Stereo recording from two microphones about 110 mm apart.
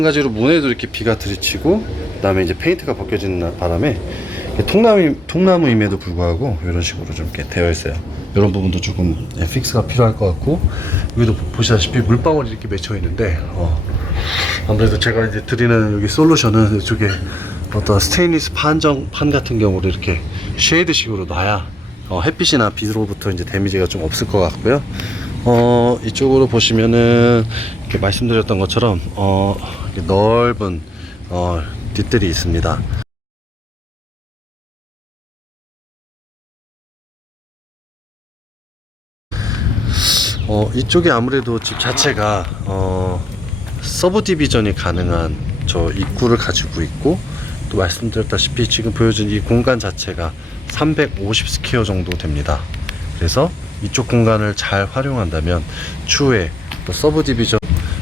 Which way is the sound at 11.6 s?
10° left (ahead or behind).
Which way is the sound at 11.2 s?
Centre (ahead or behind).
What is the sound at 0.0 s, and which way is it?
Speech, 45° right (ahead or behind).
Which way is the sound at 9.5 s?
15° right (ahead or behind).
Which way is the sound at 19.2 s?
55° right (ahead or behind).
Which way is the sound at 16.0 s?
20° right (ahead or behind).